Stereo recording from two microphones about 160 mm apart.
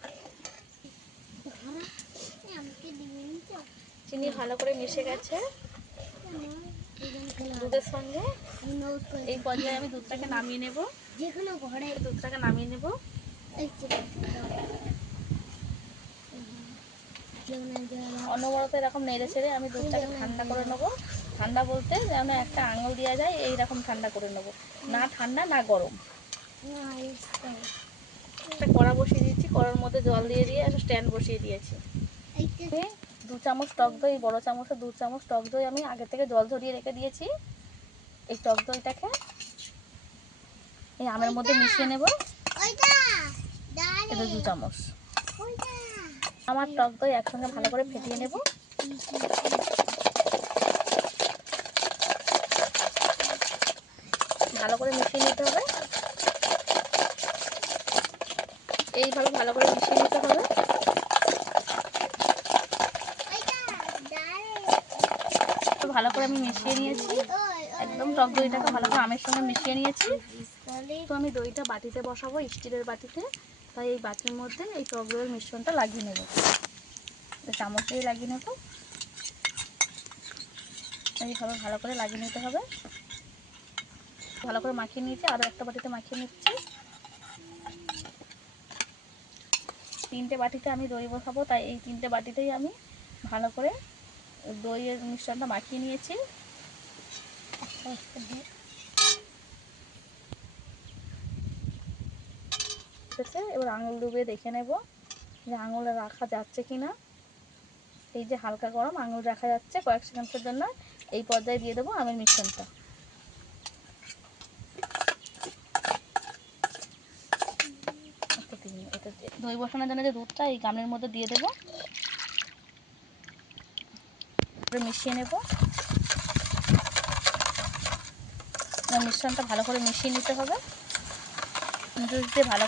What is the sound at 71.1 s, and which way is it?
Stir, 5° left (ahead or behind).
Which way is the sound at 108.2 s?
15° left (ahead or behind).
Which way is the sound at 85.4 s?
5° left (ahead or behind).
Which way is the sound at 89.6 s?
40° left (ahead or behind).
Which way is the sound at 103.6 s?
20° left (ahead or behind).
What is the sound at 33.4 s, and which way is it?
Speech, 15° left (ahead or behind).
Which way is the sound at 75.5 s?
20° left (ahead or behind).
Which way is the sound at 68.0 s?
10° left (ahead or behind).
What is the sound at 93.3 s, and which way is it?
Speech, 40° left (ahead or behind).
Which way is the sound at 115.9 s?
10° left (ahead or behind).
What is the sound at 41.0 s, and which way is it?
Speech, 10° left (ahead or behind).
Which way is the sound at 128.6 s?
20° left (ahead or behind).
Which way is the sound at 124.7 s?
Centre (ahead or behind).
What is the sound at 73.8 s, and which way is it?
Speech, 5° left (ahead or behind).